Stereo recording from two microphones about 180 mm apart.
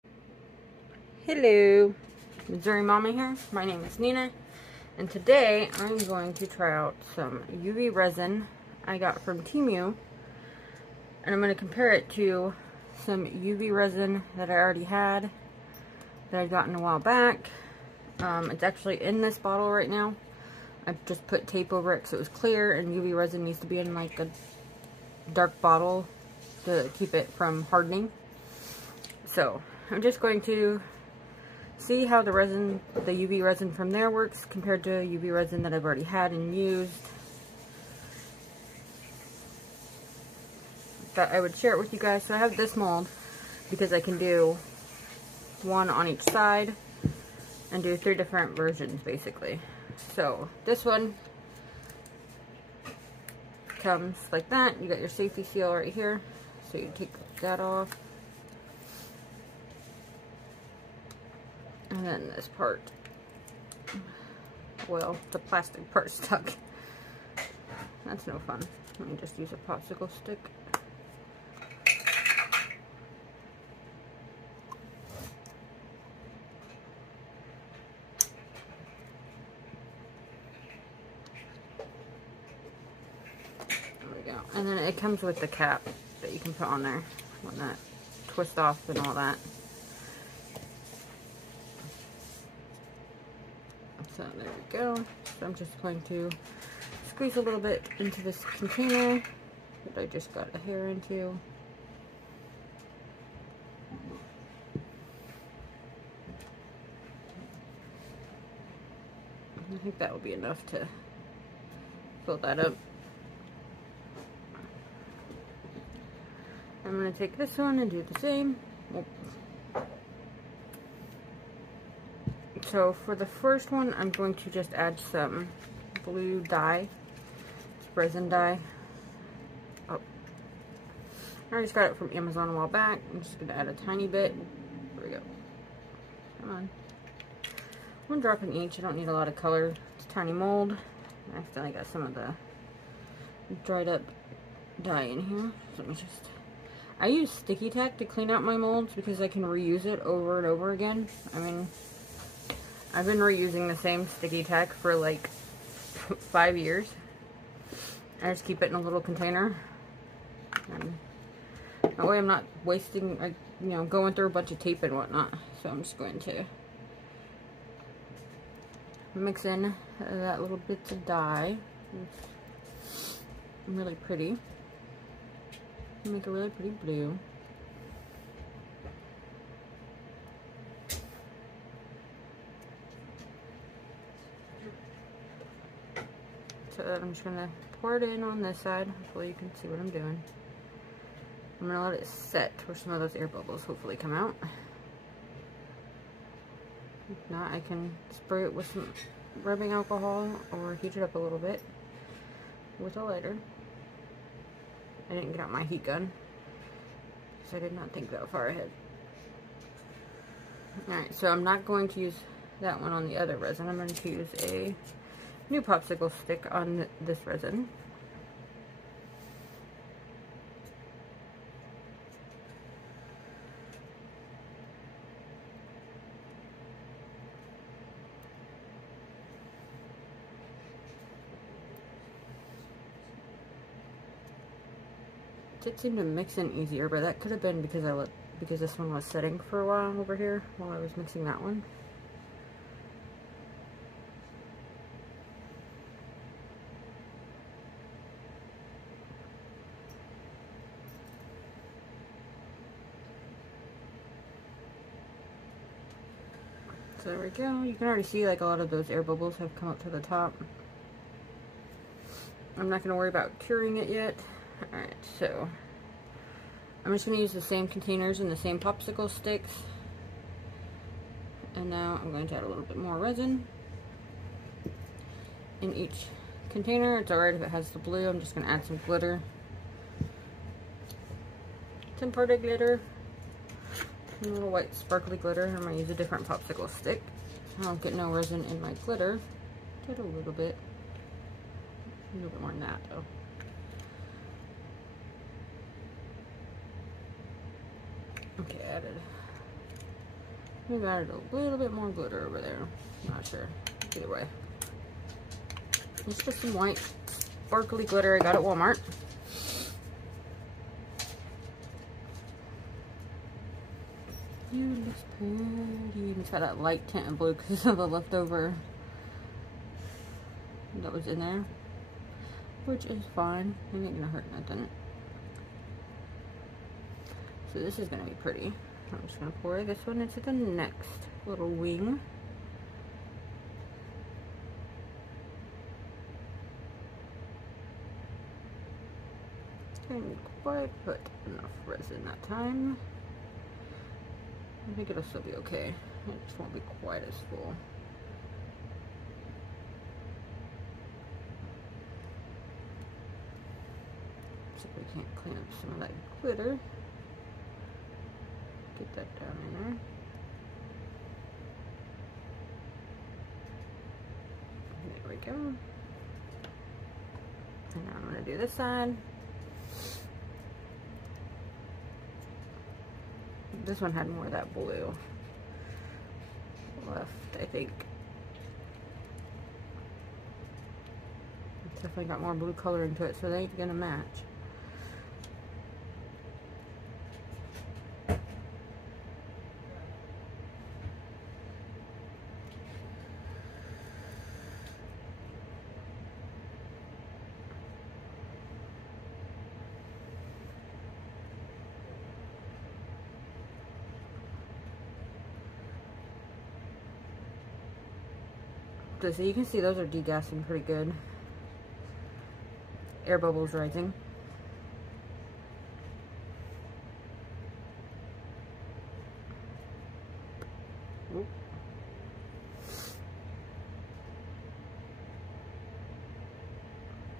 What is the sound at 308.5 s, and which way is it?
Speech, 10° right (ahead or behind).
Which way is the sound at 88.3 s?
15° right (ahead or behind).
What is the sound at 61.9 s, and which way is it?
A woman's voice, 20° right (ahead or behind).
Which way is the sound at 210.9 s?
20° right (ahead or behind).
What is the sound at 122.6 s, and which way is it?
Speech, 10° right (ahead or behind).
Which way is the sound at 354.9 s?
20° right (ahead or behind).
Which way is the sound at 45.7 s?
15° right (ahead or behind).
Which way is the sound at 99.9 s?
20° right (ahead or behind).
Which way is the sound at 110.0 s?
25° right (ahead or behind).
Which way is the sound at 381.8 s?
20° right (ahead or behind).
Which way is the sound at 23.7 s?
20° right (ahead or behind).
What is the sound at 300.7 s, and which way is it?
Speech, 25° right (ahead or behind).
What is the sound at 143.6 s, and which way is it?
Speech, 25° right (ahead or behind).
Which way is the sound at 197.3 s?
20° right (ahead or behind).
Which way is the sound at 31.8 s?
15° right (ahead or behind).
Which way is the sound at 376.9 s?
15° right (ahead or behind).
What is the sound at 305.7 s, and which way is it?
Speech, 20° right (ahead or behind).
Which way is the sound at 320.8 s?
25° right (ahead or behind).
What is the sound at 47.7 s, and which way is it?
A woman's voice, 15° right (ahead or behind).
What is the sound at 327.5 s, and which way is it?
Speech, 20° right (ahead or behind).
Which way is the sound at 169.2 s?
15° right (ahead or behind).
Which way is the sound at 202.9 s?
20° right (ahead or behind).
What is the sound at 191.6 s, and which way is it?
Speech, 20° right (ahead or behind).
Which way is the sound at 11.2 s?
5° right (ahead or behind).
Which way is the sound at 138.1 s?
20° right (ahead or behind).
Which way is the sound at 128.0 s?
20° right (ahead or behind).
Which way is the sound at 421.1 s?
15° right (ahead or behind).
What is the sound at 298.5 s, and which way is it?
Speech, 25° right (ahead or behind).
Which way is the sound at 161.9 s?
20° right (ahead or behind).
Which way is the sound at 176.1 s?
25° right (ahead or behind).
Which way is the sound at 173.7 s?
25° right (ahead or behind).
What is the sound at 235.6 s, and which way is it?
A woman's voice, 25° right (ahead or behind).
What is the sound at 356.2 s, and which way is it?
Speech, 20° right (ahead or behind).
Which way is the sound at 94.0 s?
20° right (ahead or behind).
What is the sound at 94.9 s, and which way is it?
Speech, 20° right (ahead or behind).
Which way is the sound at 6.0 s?
20° right (ahead or behind).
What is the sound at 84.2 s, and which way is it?
Speech, 25° right (ahead or behind).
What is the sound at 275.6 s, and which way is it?
Speech, 25° right (ahead or behind).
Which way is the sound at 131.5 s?
15° right (ahead or behind).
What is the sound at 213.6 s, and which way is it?
A woman's voice, 15° right (ahead or behind).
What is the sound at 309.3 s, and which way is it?
Filing, 25° right (ahead or behind).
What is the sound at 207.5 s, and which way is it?
Speech, 20° right (ahead or behind).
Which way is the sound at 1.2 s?
5° right (ahead or behind).